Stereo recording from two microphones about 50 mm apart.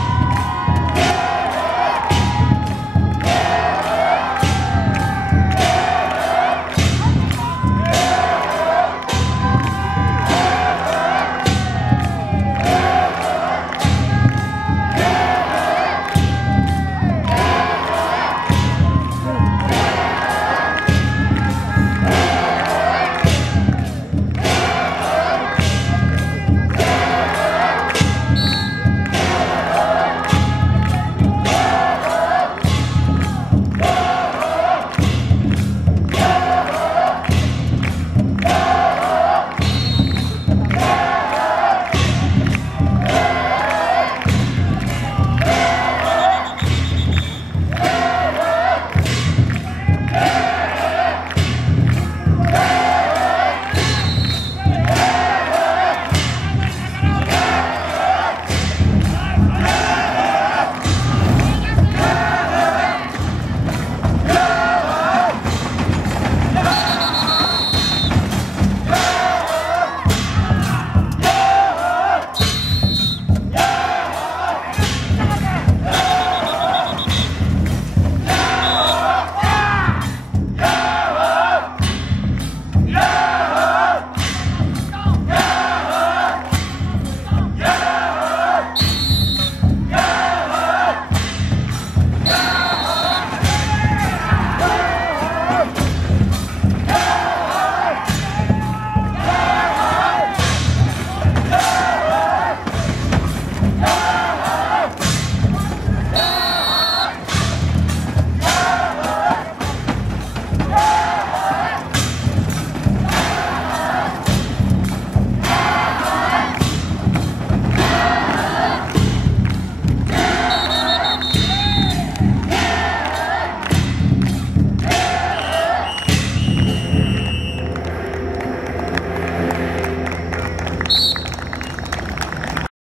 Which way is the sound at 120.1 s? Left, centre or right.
Centre.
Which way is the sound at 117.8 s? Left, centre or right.
Centre.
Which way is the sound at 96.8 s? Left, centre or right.
Centre.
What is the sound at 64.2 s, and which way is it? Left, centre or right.
Music, centre.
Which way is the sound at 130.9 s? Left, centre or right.
Centre.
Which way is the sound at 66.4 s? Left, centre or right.
Centre.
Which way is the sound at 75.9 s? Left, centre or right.
Centre.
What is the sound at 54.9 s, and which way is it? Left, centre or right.
Music, centre.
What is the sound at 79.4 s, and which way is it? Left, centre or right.
Music, centre.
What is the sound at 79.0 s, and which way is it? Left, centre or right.
Crowd, centre.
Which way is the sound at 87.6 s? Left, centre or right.
Right.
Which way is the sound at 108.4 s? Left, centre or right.
Centre.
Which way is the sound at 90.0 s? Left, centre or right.
Right.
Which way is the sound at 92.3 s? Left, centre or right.
Centre.